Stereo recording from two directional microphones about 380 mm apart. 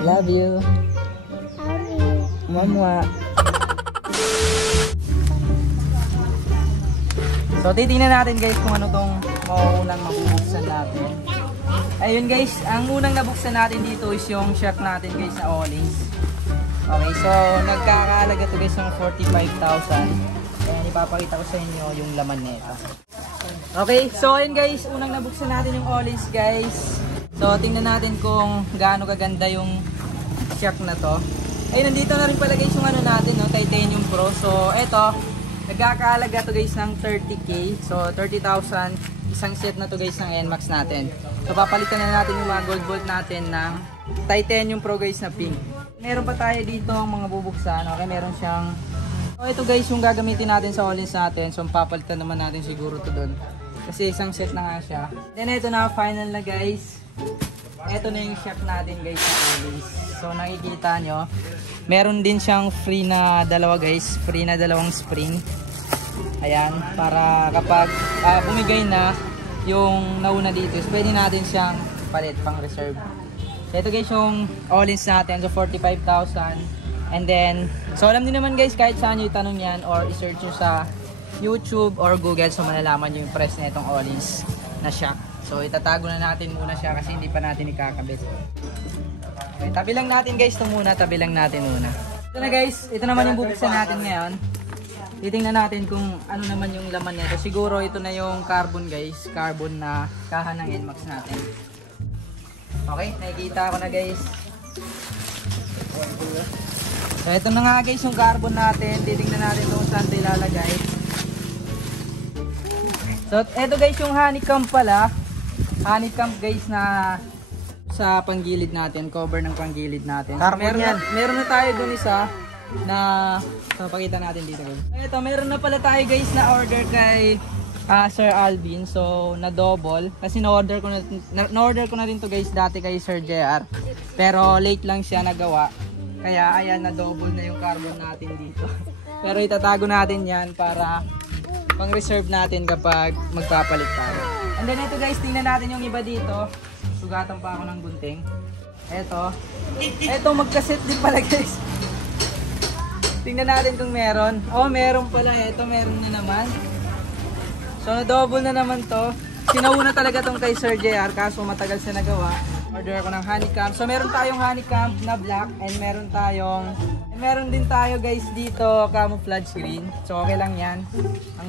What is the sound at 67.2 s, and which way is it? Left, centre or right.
Speech, centre.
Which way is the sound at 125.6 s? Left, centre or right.
Centre.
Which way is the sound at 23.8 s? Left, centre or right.
Centre.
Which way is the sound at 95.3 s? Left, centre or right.
Centre.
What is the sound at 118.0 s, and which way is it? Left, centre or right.
Speech, centre.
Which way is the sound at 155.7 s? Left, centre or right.
Centre.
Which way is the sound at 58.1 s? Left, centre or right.
Centre.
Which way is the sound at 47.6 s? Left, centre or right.
Centre.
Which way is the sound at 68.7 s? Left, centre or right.
Centre.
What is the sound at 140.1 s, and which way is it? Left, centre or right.
Speech, centre.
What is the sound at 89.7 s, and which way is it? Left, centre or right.
Speech, centre.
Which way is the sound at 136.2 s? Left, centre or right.
Right.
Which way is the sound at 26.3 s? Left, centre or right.
Centre.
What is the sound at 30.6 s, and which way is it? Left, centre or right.
Speech, centre.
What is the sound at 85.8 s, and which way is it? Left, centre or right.
Speech, centre.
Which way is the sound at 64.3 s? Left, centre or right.
Right.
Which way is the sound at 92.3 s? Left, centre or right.
Centre.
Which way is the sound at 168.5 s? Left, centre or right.
Centre.